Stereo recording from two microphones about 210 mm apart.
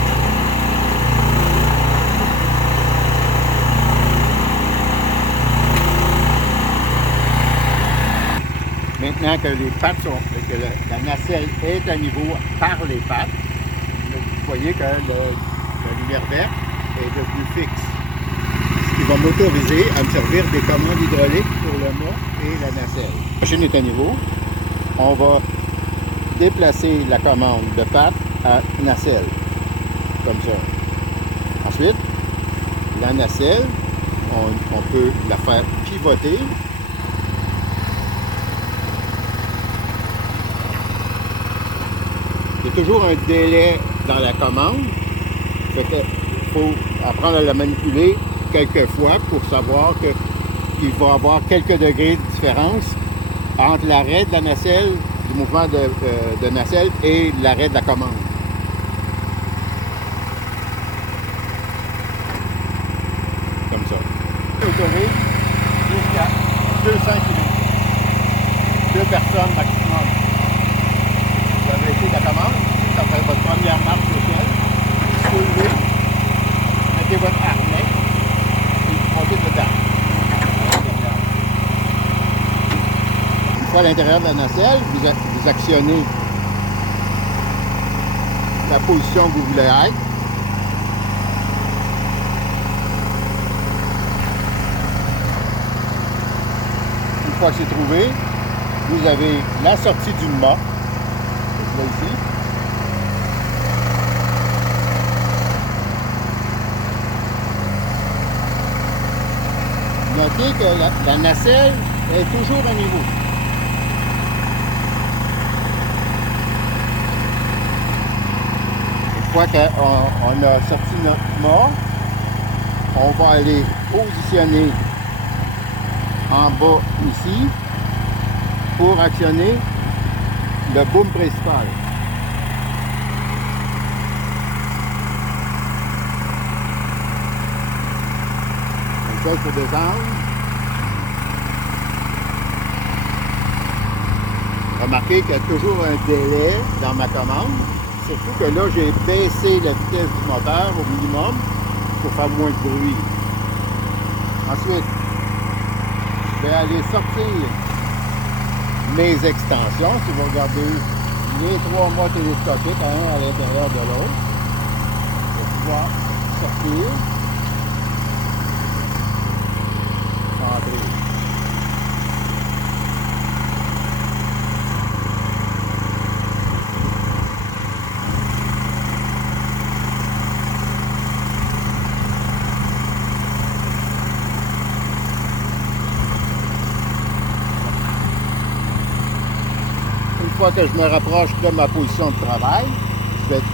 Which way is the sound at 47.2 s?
15° right (ahead or behind).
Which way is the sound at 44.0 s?
60° right (ahead or behind).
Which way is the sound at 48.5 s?
35° right (ahead or behind).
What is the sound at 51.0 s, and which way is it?
Speech, 30° right (ahead or behind).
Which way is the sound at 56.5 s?
25° right (ahead or behind).